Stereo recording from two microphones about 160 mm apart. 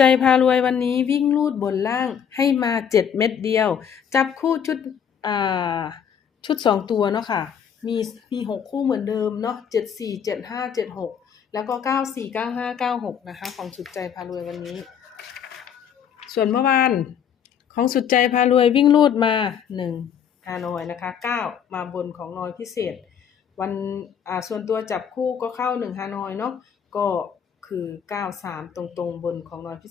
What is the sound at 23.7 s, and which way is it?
A woman's voice, 15° left (ahead or behind).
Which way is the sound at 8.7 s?
20° left (ahead or behind).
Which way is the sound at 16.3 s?
70° left (ahead or behind).